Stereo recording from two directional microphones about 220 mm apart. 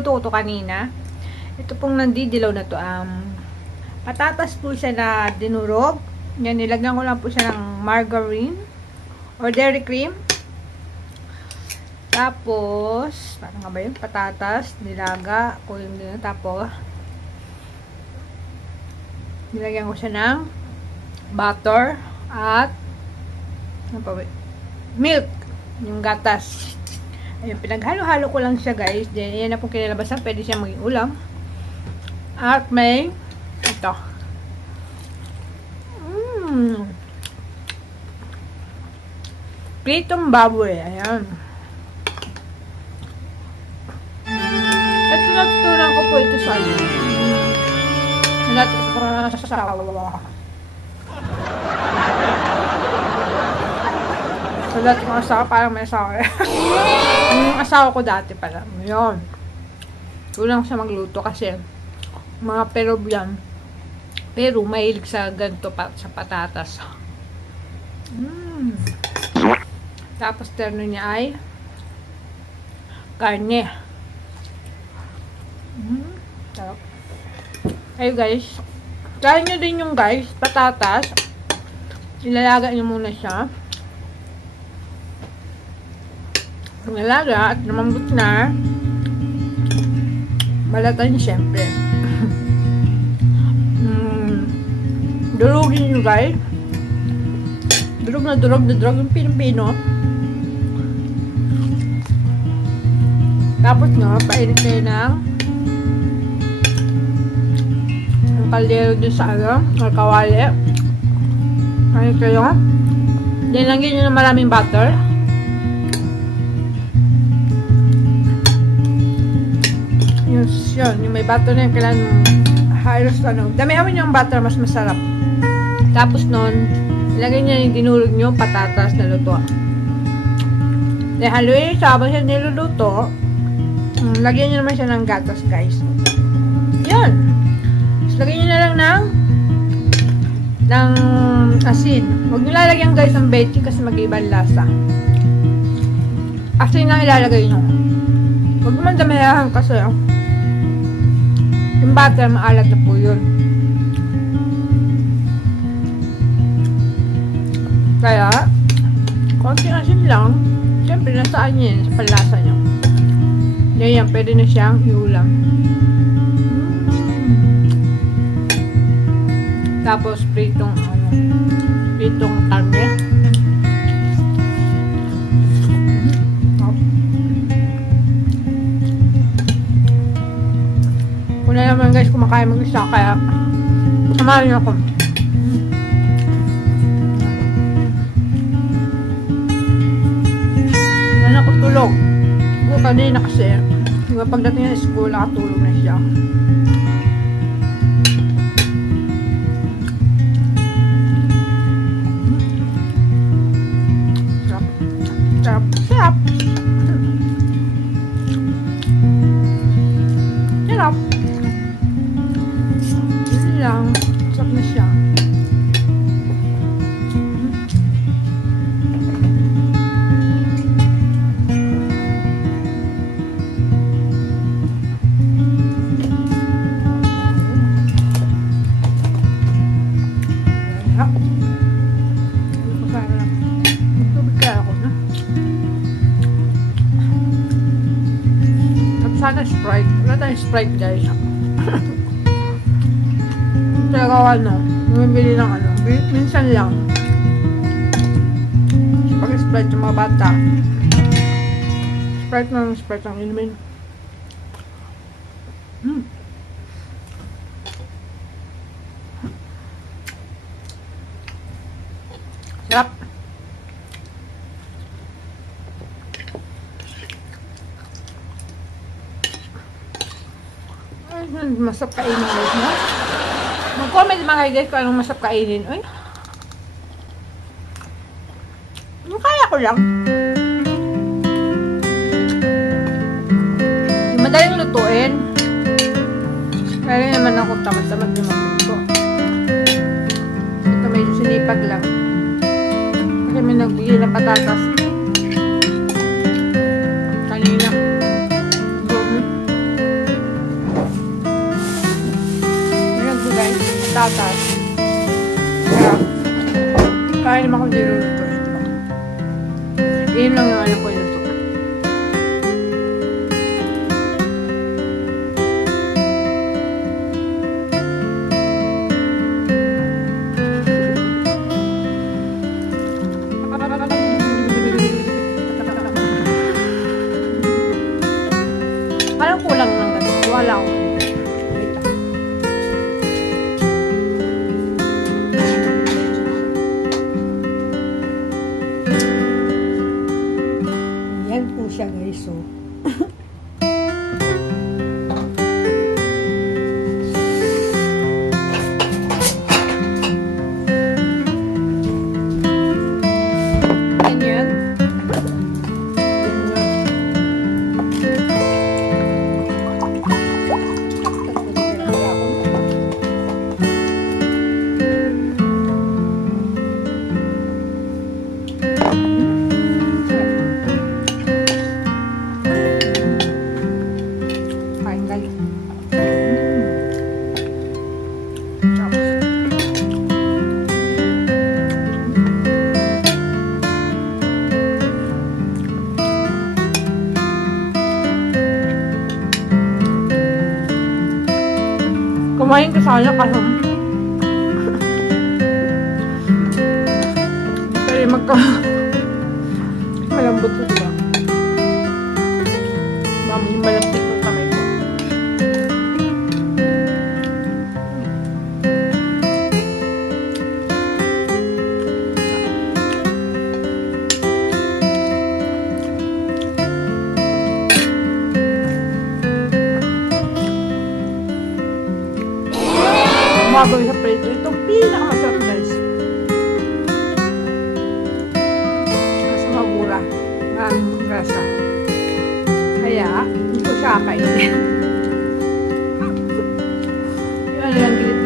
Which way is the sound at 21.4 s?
Centre (ahead or behind).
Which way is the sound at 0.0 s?
Centre (ahead or behind).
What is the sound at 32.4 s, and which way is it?
Speech, centre (ahead or behind).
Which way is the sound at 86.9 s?
Centre (ahead or behind).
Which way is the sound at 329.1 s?
5° right (ahead or behind).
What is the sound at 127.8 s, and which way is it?
A woman's voice, centre (ahead or behind).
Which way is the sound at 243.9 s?
Centre (ahead or behind).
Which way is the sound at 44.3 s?
5° left (ahead or behind).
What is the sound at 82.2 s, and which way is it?
Speech, centre (ahead or behind).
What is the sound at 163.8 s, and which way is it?
Speech, centre (ahead or behind).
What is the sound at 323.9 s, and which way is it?
Music, 45° left (ahead or behind).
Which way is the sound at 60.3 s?
Centre (ahead or behind).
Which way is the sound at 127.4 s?
25° right (ahead or behind).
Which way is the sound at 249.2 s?
5° right (ahead or behind).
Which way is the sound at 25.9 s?
Centre (ahead or behind).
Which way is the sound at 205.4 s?
Centre (ahead or behind).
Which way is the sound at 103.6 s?
Centre (ahead or behind).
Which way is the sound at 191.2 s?
5° left (ahead or behind).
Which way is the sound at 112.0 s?
Centre (ahead or behind).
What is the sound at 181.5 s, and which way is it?
Speech, centre (ahead or behind).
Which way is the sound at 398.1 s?
10° right (ahead or behind).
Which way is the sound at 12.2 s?
Centre (ahead or behind).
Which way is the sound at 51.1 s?
Centre (ahead or behind).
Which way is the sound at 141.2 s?
Centre (ahead or behind).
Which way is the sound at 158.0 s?
Centre (ahead or behind).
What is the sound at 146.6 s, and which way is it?
A woman's voice, centre (ahead or behind).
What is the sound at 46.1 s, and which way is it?
Music, centre (ahead or behind).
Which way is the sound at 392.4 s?
Centre (ahead or behind).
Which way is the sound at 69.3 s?
Centre (ahead or behind).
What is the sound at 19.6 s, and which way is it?
Speech, centre (ahead or behind).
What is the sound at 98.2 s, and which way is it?
Dishes, centre (ahead or behind).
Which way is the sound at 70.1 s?
Centre (ahead or behind).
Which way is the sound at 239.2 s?
5° right (ahead or behind).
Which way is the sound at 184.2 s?
Centre (ahead or behind).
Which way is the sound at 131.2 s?
Centre (ahead or behind).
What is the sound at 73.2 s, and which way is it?
Speech, centre (ahead or behind).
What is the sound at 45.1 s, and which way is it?
Music, centre (ahead or behind).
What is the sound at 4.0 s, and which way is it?
Speech, centre (ahead or behind).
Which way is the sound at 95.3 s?
Centre (ahead or behind).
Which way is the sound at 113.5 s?
Centre (ahead or behind).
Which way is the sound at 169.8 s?
5° right (ahead or behind).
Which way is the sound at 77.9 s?
Centre (ahead or behind).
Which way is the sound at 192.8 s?
5° left (ahead or behind).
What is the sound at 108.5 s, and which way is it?
Dishes, centre (ahead or behind).